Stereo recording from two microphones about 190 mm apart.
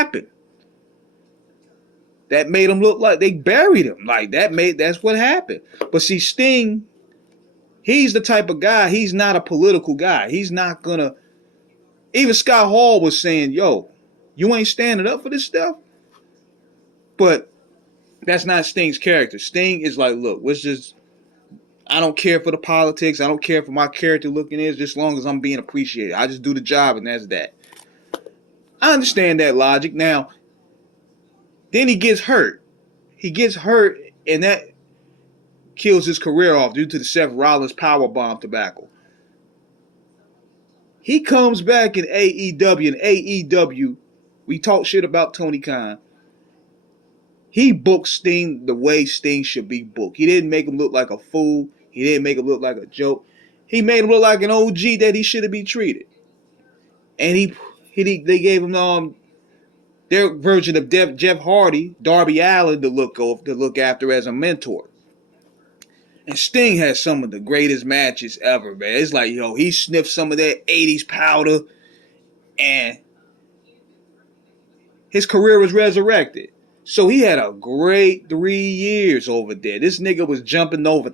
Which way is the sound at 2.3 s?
40° right (ahead or behind).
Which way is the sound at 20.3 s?
40° right (ahead or behind).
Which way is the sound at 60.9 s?
40° right (ahead or behind).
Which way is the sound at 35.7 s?
40° right (ahead or behind).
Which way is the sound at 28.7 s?
35° right (ahead or behind).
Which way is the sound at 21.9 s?
40° right (ahead or behind).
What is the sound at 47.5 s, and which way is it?
Speech, 40° right (ahead or behind).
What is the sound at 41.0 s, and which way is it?
Speech, 40° right (ahead or behind).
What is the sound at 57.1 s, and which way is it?
Speech, 40° right (ahead or behind).